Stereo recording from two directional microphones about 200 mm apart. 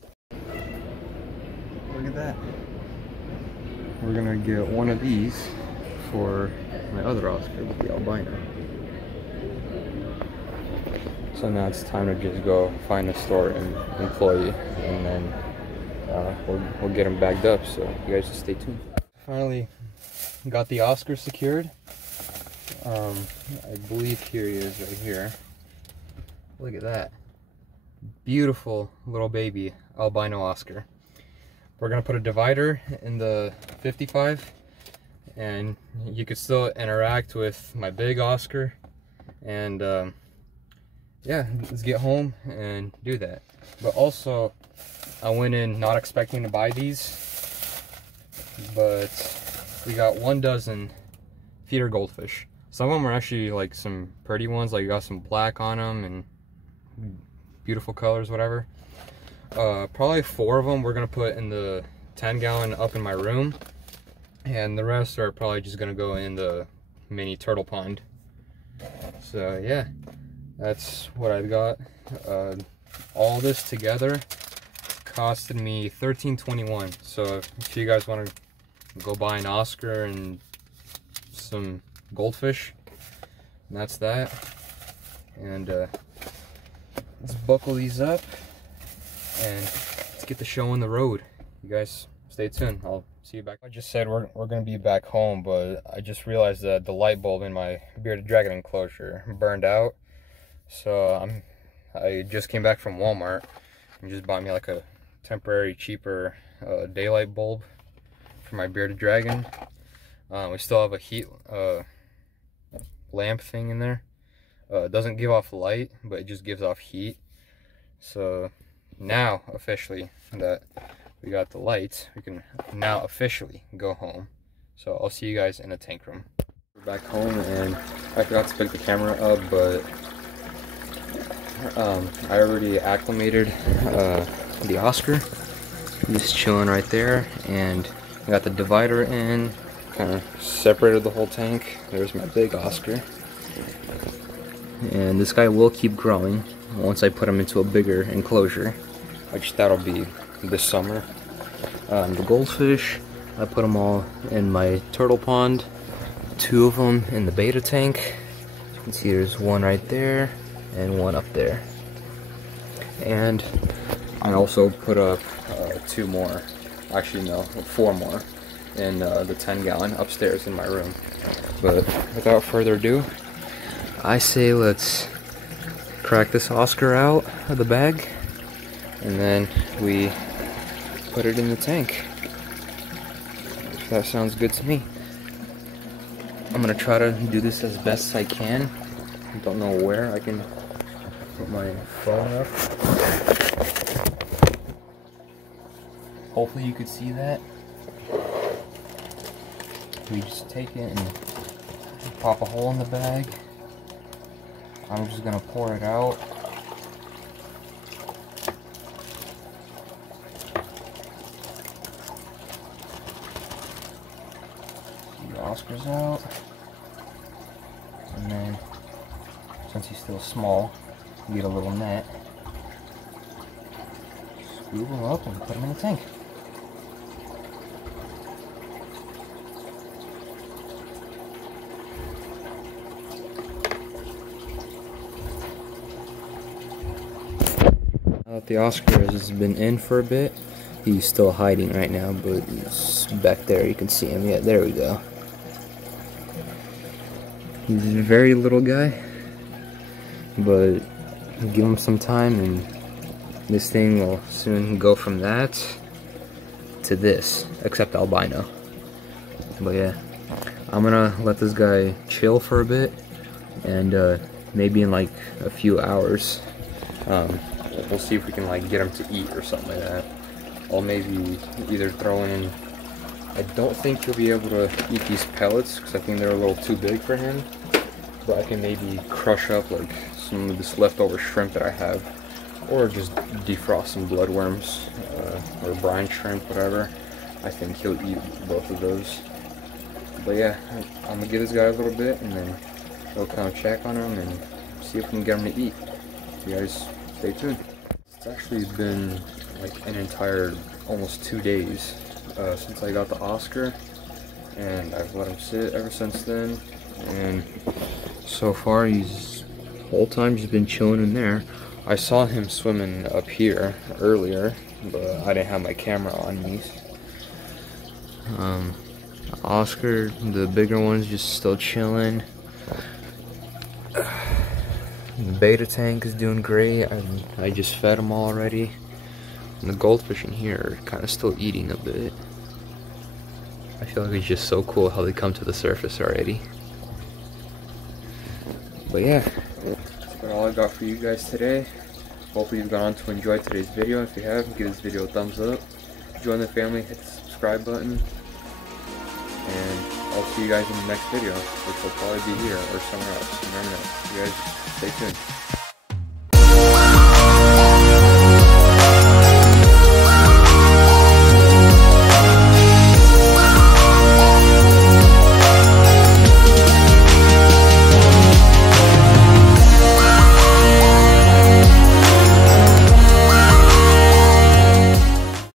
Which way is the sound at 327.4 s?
40° left (ahead or behind).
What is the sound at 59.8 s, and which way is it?
Speech, 15° left (ahead or behind).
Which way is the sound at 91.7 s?
Centre (ahead or behind).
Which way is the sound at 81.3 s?
Centre (ahead or behind).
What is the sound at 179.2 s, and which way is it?
Speech, 5° right (ahead or behind).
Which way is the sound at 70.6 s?
Centre (ahead or behind).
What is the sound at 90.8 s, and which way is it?
Speech, 15° left (ahead or behind).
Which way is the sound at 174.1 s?
5° left (ahead or behind).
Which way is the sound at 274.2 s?
30° left (ahead or behind).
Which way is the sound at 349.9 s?
Centre (ahead or behind).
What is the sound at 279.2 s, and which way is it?
Speech, 15° left (ahead or behind).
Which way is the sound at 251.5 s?
10° left (ahead or behind).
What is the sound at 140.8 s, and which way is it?
Speech, centre (ahead or behind).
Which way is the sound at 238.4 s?
Centre (ahead or behind).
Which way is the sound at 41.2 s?
Centre (ahead or behind).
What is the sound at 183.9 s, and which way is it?
Speech, centre (ahead or behind).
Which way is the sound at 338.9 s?
45° left (ahead or behind).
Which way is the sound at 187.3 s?
15° left (ahead or behind).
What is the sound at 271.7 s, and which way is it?
Speech, 20° left (ahead or behind).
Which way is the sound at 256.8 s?
10° left (ahead or behind).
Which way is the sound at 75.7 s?
10° left (ahead or behind).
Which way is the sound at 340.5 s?
15° left (ahead or behind).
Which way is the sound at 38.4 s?
15° left (ahead or behind).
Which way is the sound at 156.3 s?
10° left (ahead or behind).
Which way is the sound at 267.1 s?
50° left (ahead or behind).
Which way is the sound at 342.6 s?
10° left (ahead or behind).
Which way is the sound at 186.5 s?
Centre (ahead or behind).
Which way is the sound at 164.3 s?
10° left (ahead or behind).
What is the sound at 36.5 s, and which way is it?
Speech, 5° left (ahead or behind).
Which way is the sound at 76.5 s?
Centre (ahead or behind).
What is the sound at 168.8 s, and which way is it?
Speech, 20° left (ahead or behind).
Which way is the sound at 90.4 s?
Centre (ahead or behind).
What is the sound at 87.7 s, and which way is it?
Speech, centre (ahead or behind).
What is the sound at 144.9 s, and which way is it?
Speech, 5° left (ahead or behind).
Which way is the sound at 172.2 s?
5° left (ahead or behind).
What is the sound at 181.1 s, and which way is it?
Speech, centre (ahead or behind).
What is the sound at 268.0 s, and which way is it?
Speech, 10° left (ahead or behind).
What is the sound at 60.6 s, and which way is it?
Speech, centre (ahead or behind).